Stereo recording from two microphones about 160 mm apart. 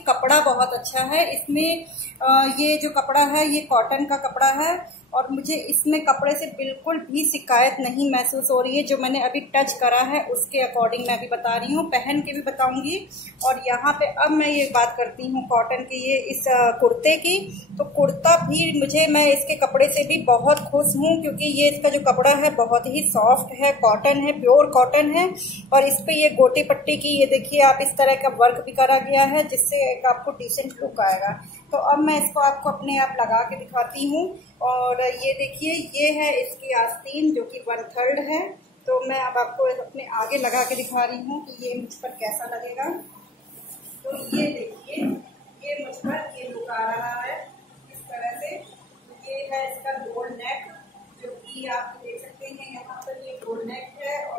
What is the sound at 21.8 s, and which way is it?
A woman's voice, 45° left (ahead or behind).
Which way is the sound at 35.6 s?
70° left (ahead or behind).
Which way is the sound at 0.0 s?
45° left (ahead or behind).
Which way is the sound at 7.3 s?
50° left (ahead or behind).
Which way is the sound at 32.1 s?
40° left (ahead or behind).